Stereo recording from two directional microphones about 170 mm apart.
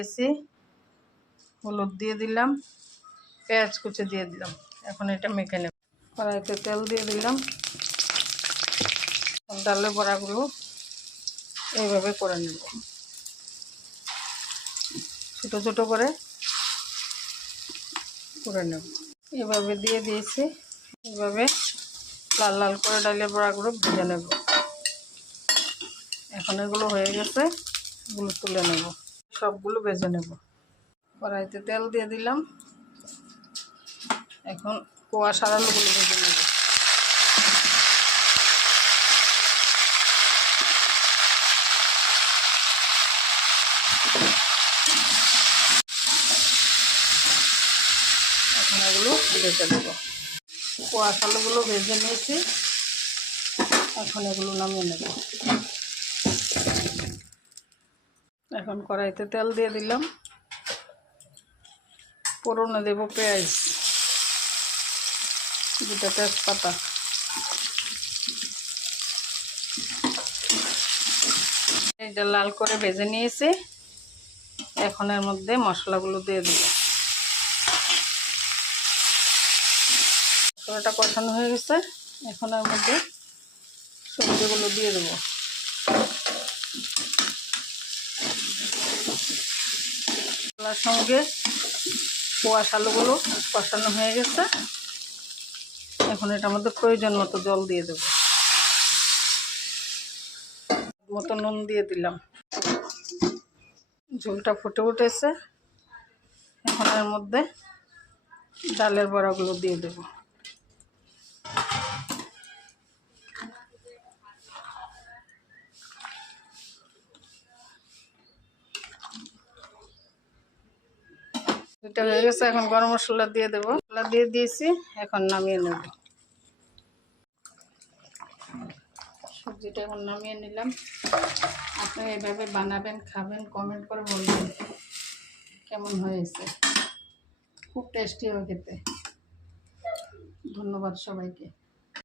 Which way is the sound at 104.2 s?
15° left (ahead or behind).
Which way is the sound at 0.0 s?
5° left (ahead or behind).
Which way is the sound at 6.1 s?
15° left (ahead or behind).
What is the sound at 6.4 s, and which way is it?
Speech, 5° right (ahead or behind).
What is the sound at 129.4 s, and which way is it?
Speech, 35° right (ahead or behind).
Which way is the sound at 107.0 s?
5° left (ahead or behind).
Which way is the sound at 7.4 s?
Centre (ahead or behind).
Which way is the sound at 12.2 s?
25° left (ahead or behind).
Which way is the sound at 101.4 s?
10° left (ahead or behind).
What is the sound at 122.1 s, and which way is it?
Speech, 20° left (ahead or behind).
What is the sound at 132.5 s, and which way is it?
Speech, 40° right (ahead or behind).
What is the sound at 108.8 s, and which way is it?
Speech, 10° left (ahead or behind).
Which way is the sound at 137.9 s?
40° right (ahead or behind).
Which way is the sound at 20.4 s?
15° left (ahead or behind).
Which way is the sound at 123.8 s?
5° left (ahead or behind).